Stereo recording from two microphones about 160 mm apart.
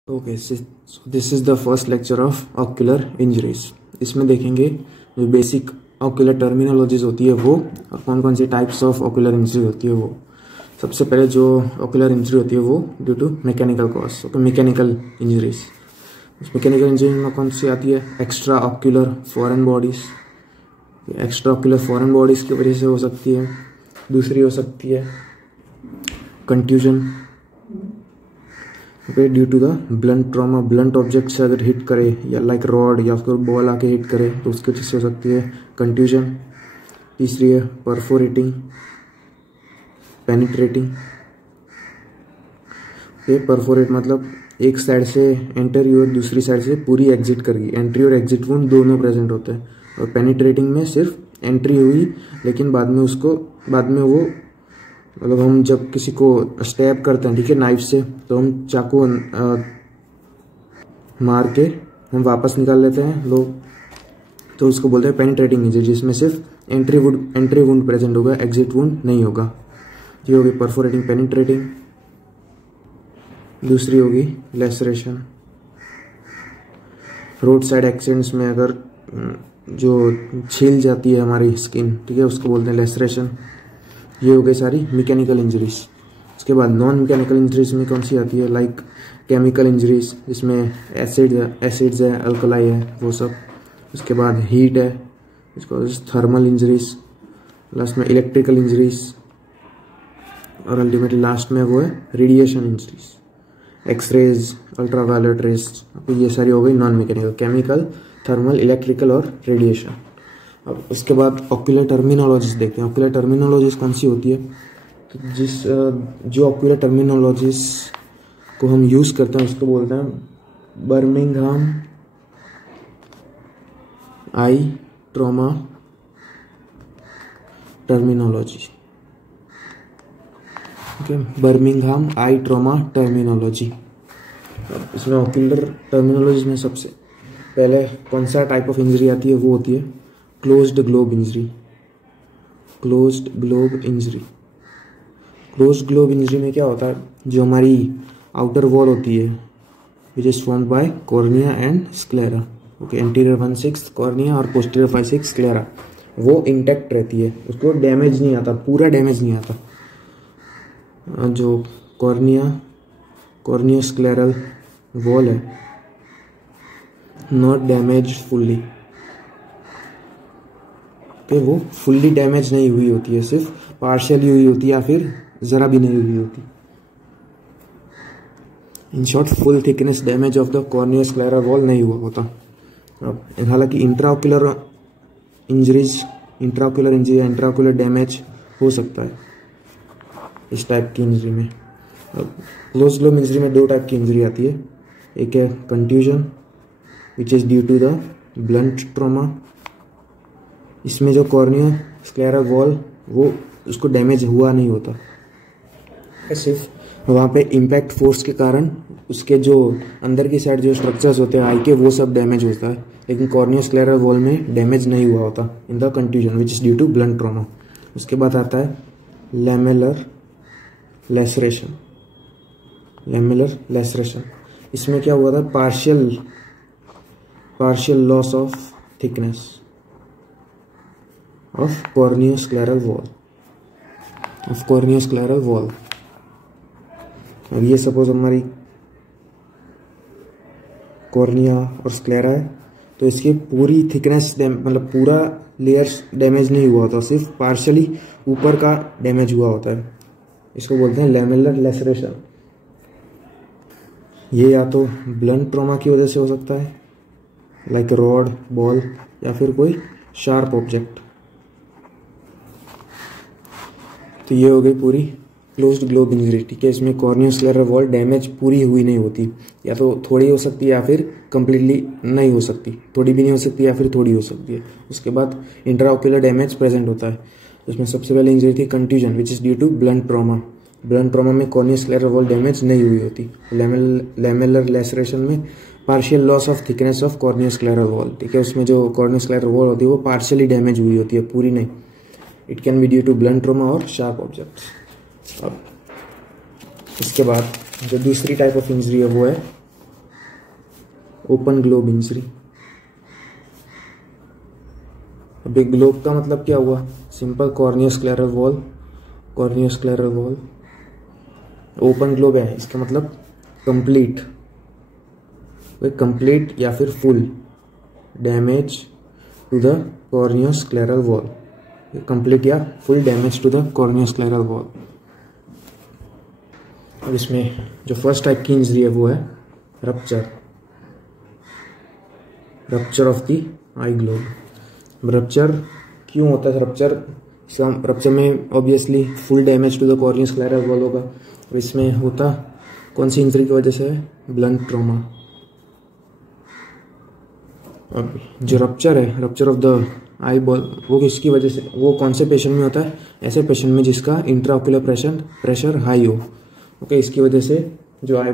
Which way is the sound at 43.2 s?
30° right (ahead or behind).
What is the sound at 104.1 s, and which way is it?
Speech, 40° right (ahead or behind).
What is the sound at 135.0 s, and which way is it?
Speech, 30° right (ahead or behind).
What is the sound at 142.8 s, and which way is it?
Speech, 40° right (ahead or behind).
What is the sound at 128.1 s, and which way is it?
Speech, 40° right (ahead or behind).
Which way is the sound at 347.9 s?
40° right (ahead or behind).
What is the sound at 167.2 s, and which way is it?
Rub, 40° right (ahead or behind).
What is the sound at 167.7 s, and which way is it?
Speech, 45° right (ahead or behind).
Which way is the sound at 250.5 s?
45° right (ahead or behind).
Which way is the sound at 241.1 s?
55° right (ahead or behind).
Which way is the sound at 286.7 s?
70° right (ahead or behind).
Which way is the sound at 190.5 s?
45° right (ahead or behind).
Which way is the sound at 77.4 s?
35° right (ahead or behind).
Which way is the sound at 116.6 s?
45° right (ahead or behind).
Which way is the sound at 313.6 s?
30° right (ahead or behind).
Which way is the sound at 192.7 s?
40° right (ahead or behind).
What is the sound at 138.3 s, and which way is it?
Speech, 45° right (ahead or behind).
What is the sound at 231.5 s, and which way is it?
Speech, 50° right (ahead or behind).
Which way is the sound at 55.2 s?
30° right (ahead or behind).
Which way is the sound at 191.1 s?
40° right (ahead or behind).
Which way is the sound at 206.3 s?
65° right (ahead or behind).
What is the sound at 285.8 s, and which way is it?
Speech, 60° right (ahead or behind).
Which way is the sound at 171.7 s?
40° right (ahead or behind).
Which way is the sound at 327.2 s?
45° right (ahead or behind).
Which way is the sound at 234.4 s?
55° right (ahead or behind).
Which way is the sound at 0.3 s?
40° right (ahead or behind).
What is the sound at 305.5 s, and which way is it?
Speech, 35° right (ahead or behind).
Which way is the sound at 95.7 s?
35° right (ahead or behind).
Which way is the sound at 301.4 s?
30° right (ahead or behind).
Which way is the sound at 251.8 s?
25° right (ahead or behind).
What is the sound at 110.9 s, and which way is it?
Speech, 50° right (ahead or behind).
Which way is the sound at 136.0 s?
30° right (ahead or behind).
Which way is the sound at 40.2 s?
35° right (ahead or behind).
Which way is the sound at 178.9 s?
50° right (ahead or behind).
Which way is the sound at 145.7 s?
40° right (ahead or behind).